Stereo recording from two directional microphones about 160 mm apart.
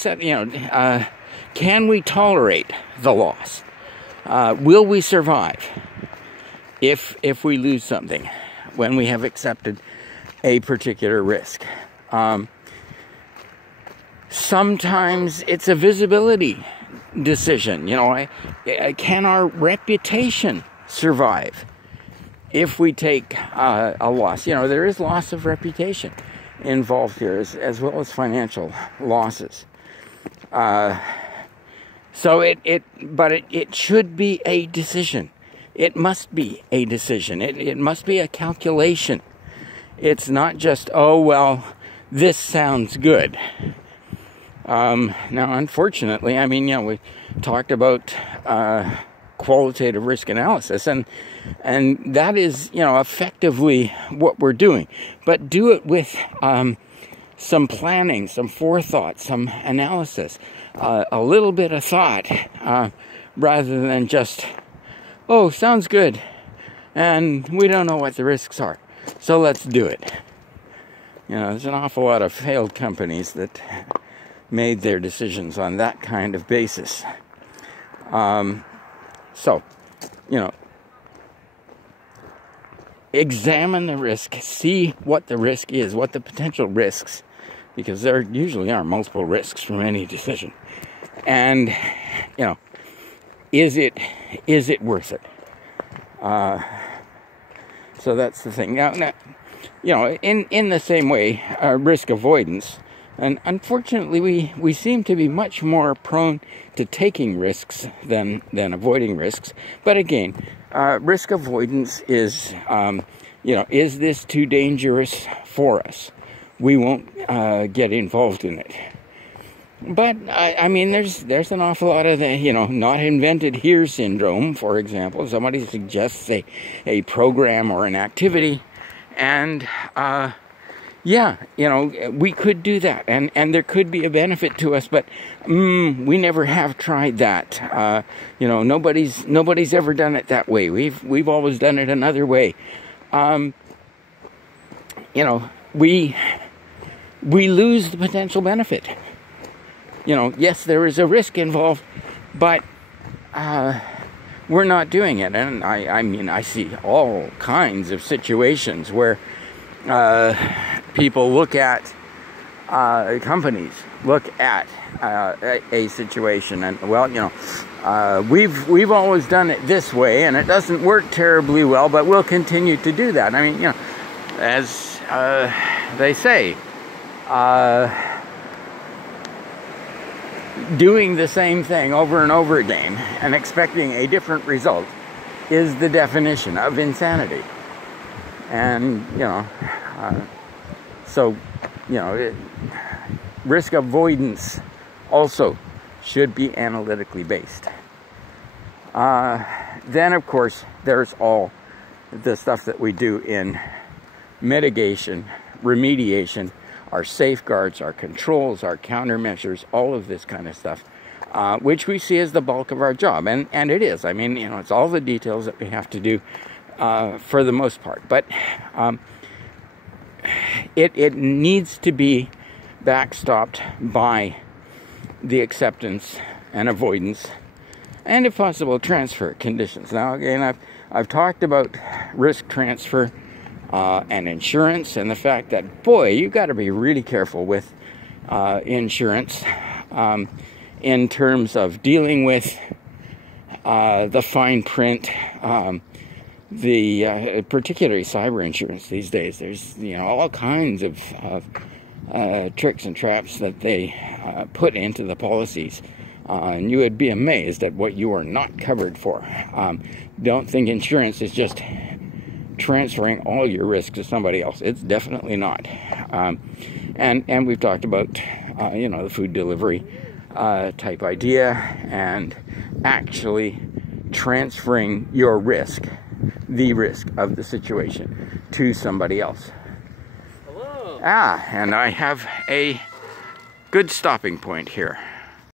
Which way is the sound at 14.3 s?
30° right (ahead or behind).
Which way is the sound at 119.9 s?
45° right (ahead or behind).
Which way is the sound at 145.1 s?
35° right (ahead or behind).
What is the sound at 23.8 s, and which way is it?
Speech, 30° right (ahead or behind).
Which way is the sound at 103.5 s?
30° right (ahead or behind).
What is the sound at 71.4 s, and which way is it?
Speech, 35° right (ahead or behind).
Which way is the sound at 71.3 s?
30° right (ahead or behind).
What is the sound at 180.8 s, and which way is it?
Speech, 35° right (ahead or behind).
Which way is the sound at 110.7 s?
20° right (ahead or behind).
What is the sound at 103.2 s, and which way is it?
Speech, 45° right (ahead or behind).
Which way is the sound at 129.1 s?
5° right (ahead or behind).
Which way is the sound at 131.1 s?
30° right (ahead or behind).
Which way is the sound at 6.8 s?
35° right (ahead or behind).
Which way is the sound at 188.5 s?
20° right (ahead or behind).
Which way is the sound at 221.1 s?
35° right (ahead or behind).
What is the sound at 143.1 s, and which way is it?
Speech, 40° right (ahead or behind).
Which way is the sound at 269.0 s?
40° right (ahead or behind).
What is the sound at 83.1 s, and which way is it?
Speech, 30° right (ahead or behind).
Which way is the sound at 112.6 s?
40° right (ahead or behind).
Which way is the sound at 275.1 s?
25° right (ahead or behind).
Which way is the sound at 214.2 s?
35° right (ahead or behind).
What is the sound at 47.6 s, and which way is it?
Speech, 35° right (ahead or behind).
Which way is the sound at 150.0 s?
40° right (ahead or behind).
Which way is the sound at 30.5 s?
25° right (ahead or behind).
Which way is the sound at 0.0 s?
35° right (ahead or behind).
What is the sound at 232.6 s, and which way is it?
Speech, 40° right (ahead or behind).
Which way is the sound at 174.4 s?
Centre (ahead or behind).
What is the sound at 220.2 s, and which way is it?
Speech, 35° right (ahead or behind).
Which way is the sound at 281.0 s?
20° right (ahead or behind).